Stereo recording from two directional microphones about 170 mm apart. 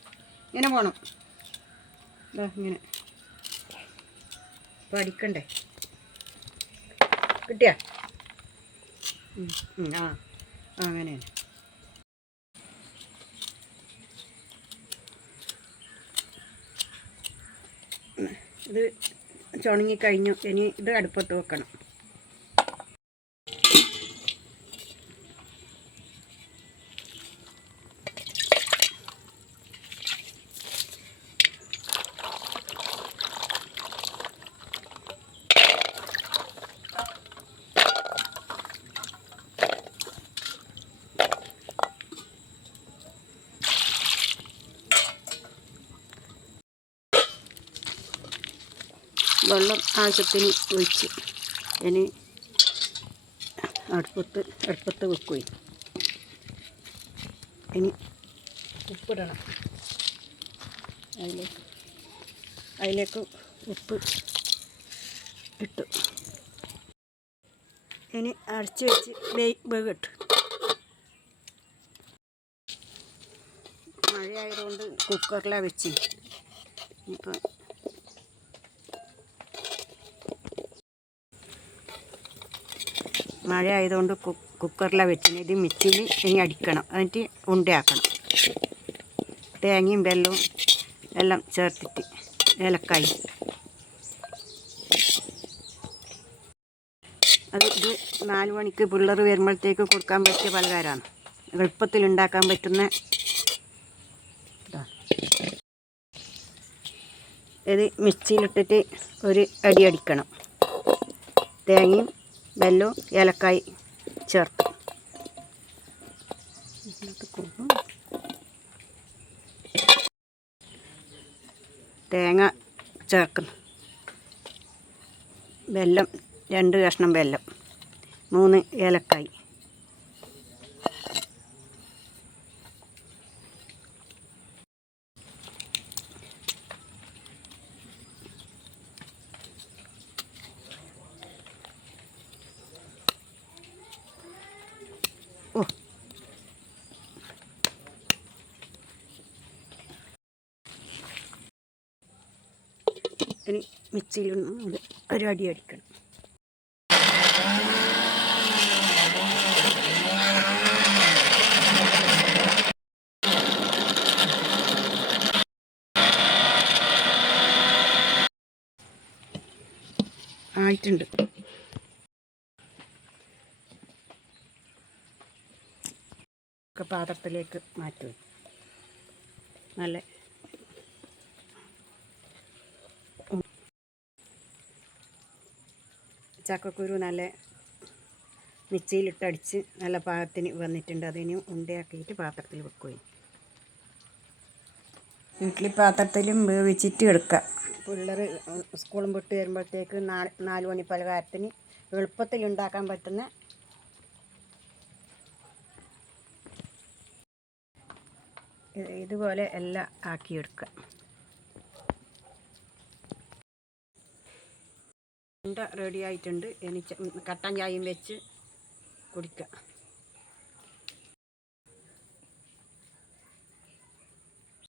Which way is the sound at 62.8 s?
5° left (ahead or behind).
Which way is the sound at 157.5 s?
15° left (ahead or behind).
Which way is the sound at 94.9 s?
5° right (ahead or behind).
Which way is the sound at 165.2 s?
Centre (ahead or behind).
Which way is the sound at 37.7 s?
5° left (ahead or behind).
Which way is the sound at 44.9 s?
20° left (ahead or behind).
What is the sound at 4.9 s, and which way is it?
Speech, 65° right (ahead or behind).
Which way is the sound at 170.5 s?
70° right (ahead or behind).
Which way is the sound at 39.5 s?
5° left (ahead or behind).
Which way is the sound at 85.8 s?
5° right (ahead or behind).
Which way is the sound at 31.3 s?
15° left (ahead or behind).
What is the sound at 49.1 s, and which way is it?
Speech, 5° right (ahead or behind).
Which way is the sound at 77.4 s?
5° right (ahead or behind).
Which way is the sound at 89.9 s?
5° right (ahead or behind).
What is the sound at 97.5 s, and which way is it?
Cutlery, 10° right (ahead or behind).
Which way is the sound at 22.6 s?
15° left (ahead or behind).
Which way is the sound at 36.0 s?
15° right (ahead or behind).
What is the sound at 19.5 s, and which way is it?
Speech, 75° right (ahead or behind).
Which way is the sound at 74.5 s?
5° right (ahead or behind).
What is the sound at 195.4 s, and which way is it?
Speech, 20° right (ahead or behind).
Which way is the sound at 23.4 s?
40° left (ahead or behind).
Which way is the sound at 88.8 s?
10° left (ahead or behind).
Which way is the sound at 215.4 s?
5° right (ahead or behind).